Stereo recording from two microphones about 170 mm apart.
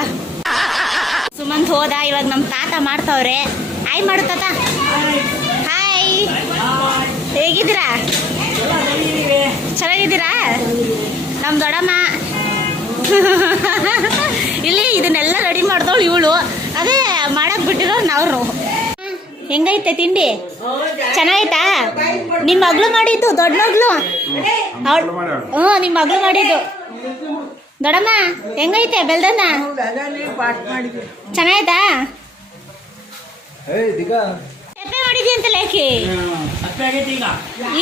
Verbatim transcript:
ಸುಮಂತ್ ಹೋದ, ಇವಾಗ ನಮ್ಮ ತಾತ ಮಾಡ್ತವ್ರೆ. ಹಾಯ್ ಮಾಡು ತಾತ. ಹಾಯ್, ಹೇಗಿದ್ದೀರಾ? ಚೆನ್ನಾಗಿದ್ದೀರಾ? ನಮ್ಮ ದೊಡ್ಡಮ್ಮ ಇಲ್ಲಿ ಇದನ್ನೆಲ್ಲ ರೆಡಿ ಮಾಡ್ದವಳು ಇವಳು. ಅದೇ ಮಾಡಕ್ ಬಿಟ್ಟಿರೋ ನಾವು. ಹೆಂಗೈತೆ ತಿಂಡಿ? ಚೆನ್ನಾಗೈತಾ? ನಿಮ್ಮ ಮಗಳು ಮಾಡಿದ್ದು, ದೊಡ್ಡ ಮಗಳು ಅವಳು. ಹ್ಞೂ, ನಿಮ್ಮ ಮಗಳು ಮಾಡಿದ್ದು. ದೊಡ್ಡಮ್ಮ ಹೆಂಗೈತೆ ಬೆಲ್ದನ್ನ? ಚೆನ್ನಾಯ್ತಾ? ಮಾಡಿದ್ವಿ ಅಂತಲ್ಲ ಯಾಕೆ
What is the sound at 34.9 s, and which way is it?
Speech, 10° right (ahead or behind).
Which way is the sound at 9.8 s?
10° right (ahead or behind).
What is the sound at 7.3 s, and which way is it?
A woman's voice, 15° right (ahead or behind).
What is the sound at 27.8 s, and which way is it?
A child's voice, 10° right (ahead or behind).